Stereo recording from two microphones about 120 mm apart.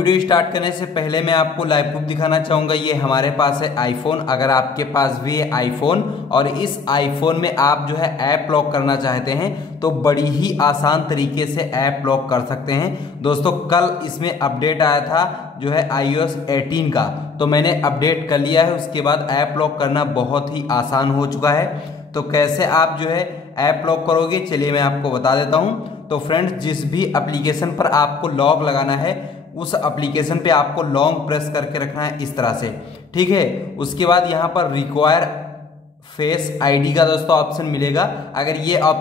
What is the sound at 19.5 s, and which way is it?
A man's voice, 40° left (ahead or behind).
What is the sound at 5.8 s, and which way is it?
Speech, 40° left (ahead or behind).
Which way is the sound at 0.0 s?
40° left (ahead or behind).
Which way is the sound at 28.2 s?
45° left (ahead or behind).